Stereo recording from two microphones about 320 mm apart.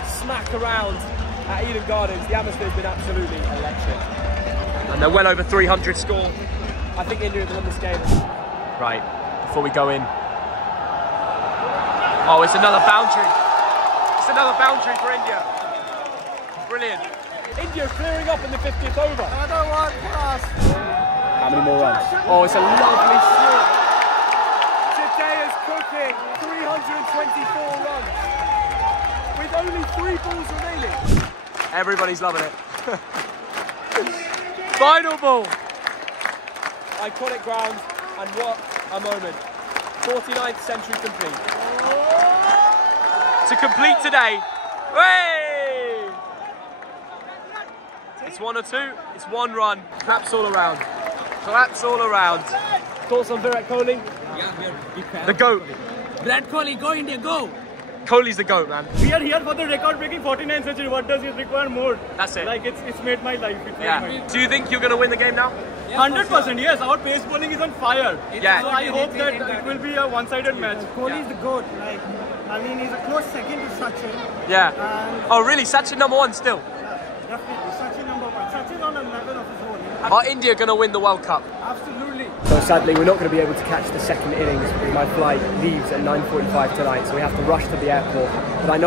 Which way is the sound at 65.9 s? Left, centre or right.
Centre.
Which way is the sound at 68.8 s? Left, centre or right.
Left.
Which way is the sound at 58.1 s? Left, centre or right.
Centre.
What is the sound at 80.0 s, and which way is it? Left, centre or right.
A man's voice, centre.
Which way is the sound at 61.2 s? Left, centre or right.
Left.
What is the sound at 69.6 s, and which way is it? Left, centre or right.
A man's voice, centre.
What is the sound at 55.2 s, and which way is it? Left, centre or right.
A man's voice, centre.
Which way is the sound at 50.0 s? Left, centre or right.
Centre.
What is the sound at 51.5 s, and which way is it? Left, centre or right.
Speech, centre.